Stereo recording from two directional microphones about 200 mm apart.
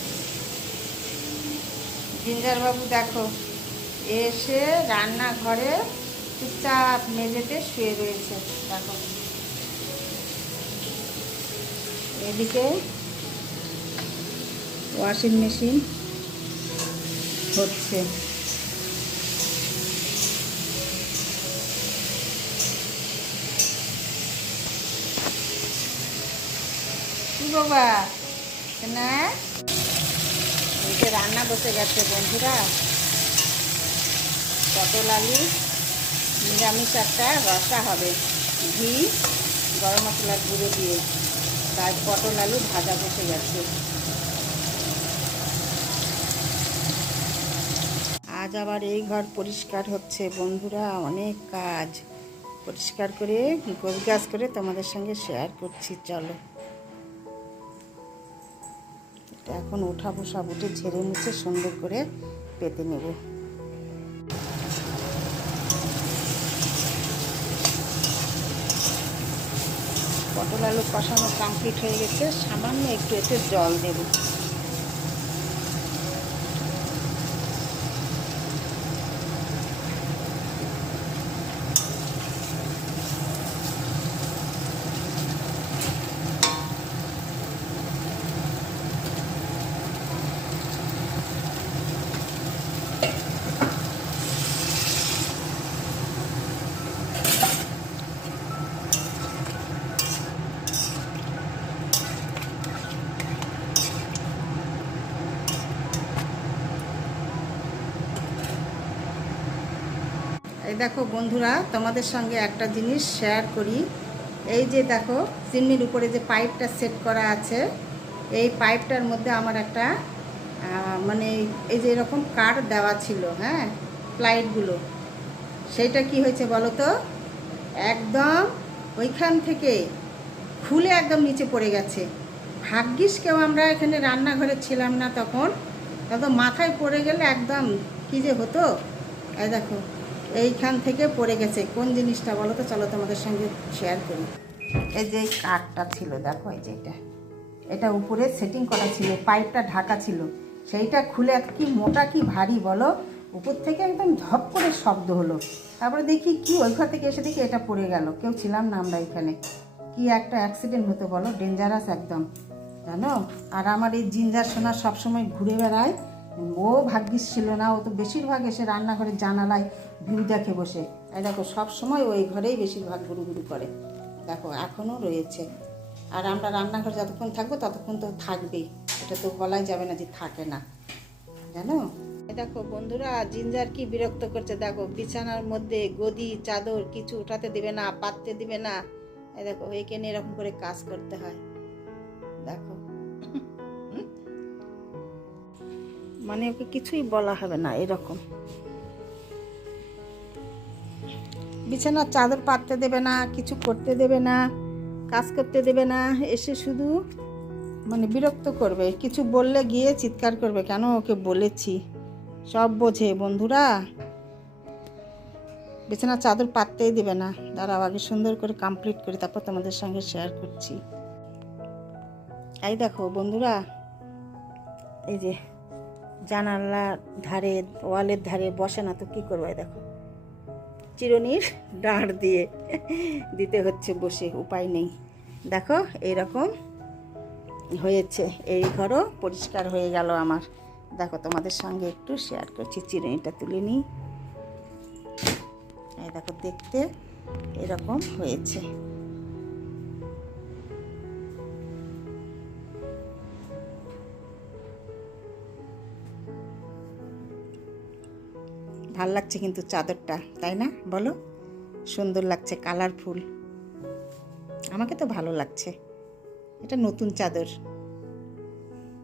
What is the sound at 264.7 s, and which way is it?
Speech, centre (ahead or behind).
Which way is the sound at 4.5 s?
5° left (ahead or behind).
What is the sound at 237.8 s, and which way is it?
A woman's voice, 20° left (ahead or behind).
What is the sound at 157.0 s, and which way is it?
A woman's voice, 10° right (ahead or behind).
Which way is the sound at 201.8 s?
10° left (ahead or behind).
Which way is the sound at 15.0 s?
Centre (ahead or behind).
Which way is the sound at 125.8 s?
Centre (ahead or behind).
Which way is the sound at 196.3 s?
10° left (ahead or behind).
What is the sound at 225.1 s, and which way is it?
Speech, 10° left (ahead or behind).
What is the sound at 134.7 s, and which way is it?
A woman's voice, centre (ahead or behind).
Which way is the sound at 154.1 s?
10° right (ahead or behind).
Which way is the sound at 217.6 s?
20° left (ahead or behind).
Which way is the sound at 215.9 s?
Centre (ahead or behind).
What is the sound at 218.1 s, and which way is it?
Speech, 10° left (ahead or behind).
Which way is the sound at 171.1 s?
5° right (ahead or behind).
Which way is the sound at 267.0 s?
Centre (ahead or behind).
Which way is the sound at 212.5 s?
5° left (ahead or behind).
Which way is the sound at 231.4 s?
10° left (ahead or behind).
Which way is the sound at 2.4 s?
Centre (ahead or behind).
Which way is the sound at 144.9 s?
5° right (ahead or behind).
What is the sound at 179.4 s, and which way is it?
A woman's voice, centre (ahead or behind).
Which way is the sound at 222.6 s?
10° left (ahead or behind).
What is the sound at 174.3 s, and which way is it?
A woman's voice, 5° right (ahead or behind).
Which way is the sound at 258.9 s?
Centre (ahead or behind).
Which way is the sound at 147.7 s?
10° right (ahead or behind).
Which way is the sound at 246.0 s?
Centre (ahead or behind).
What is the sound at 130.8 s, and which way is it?
A woman's voice, centre (ahead or behind).